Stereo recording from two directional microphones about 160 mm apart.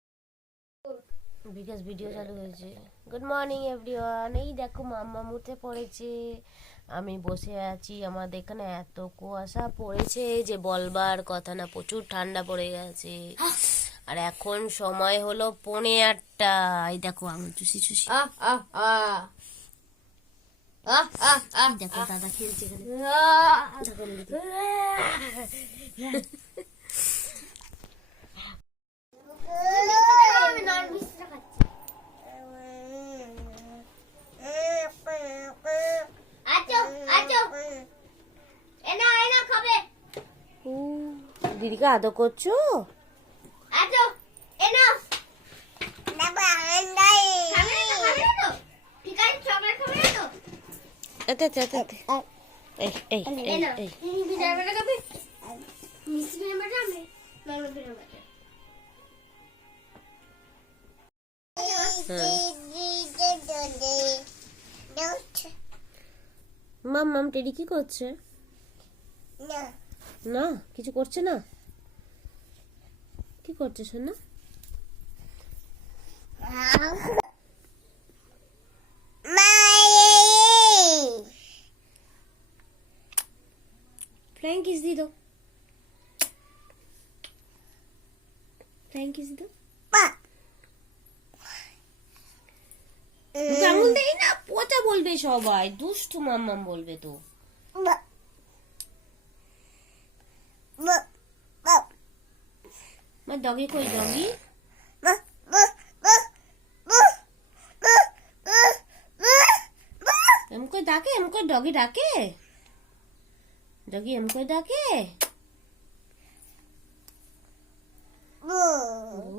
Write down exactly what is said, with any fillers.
বিকাশ video চালু হয়েছে। Good morning everyone. এই দেখো মাম্মা মুতে পড়েছে, আমি বসে আছি। আমাদের এখানে এত কুয়াশা পড়েছে যে বলবার কথা না, প্রচুর ঠান্ডা পড়ে গেছে। আর এখন সময় হলো পৌনে আটটা। এই দেখো আঙুল চুষি চুষি দেখো দাদা খেলছে। দিদিকে আদর করছো? মাম্মাম টেডি কি করছে? না না কিছু করছে না। কি করছে সোনা? ফ্লাইং কিস দি দো, ফ্লাইং কিস দি দো। আঙুল দেই না, পোতা বলবে সবাই, দুষ্টু মাম্মাম বলবে তো। মা ডগি কই? ডগি এমকো ডাকে, এমকো ডগি ডাকে, ডগি এমকো ডাকে।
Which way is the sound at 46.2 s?
10° right (ahead or behind).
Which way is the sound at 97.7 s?
25° right (ahead or behind).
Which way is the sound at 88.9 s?
55° right (ahead or behind).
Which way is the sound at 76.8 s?
30° right (ahead or behind).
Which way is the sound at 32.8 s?
15° right (ahead or behind).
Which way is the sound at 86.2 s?
5° right (ahead or behind).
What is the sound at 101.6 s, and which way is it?
Babbling, 15° right (ahead or behind).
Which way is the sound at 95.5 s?
50° right (ahead or behind).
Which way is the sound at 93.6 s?
50° right (ahead or behind).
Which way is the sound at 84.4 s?
50° right (ahead or behind).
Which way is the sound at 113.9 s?
50° right (ahead or behind).